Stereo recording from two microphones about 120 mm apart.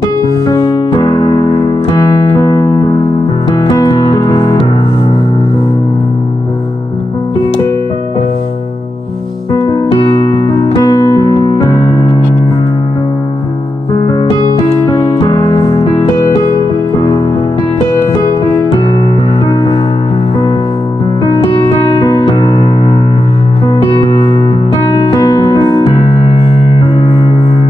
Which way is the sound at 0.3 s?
30° left (ahead or behind).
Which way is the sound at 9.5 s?
35° left (ahead or behind).